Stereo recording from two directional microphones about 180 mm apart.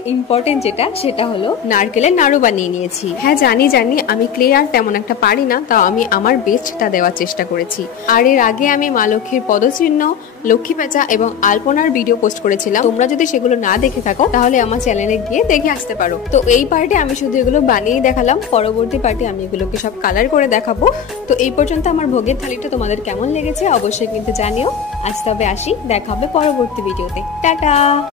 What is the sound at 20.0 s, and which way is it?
Speech, 50° left (ahead or behind).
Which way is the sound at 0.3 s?
35° left (ahead or behind).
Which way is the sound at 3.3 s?
60° left (ahead or behind).